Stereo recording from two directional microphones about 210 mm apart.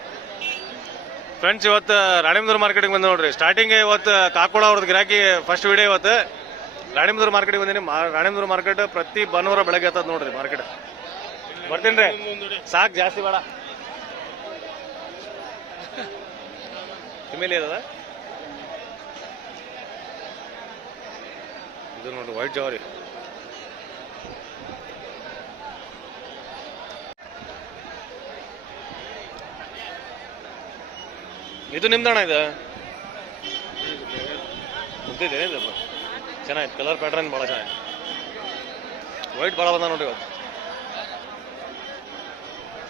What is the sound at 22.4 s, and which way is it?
A man's voice, 5° right (ahead or behind).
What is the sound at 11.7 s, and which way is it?
A man's voice, 10° left (ahead or behind).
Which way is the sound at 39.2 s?
Centre (ahead or behind).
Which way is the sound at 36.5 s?
10° right (ahead or behind).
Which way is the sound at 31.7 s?
Centre (ahead or behind).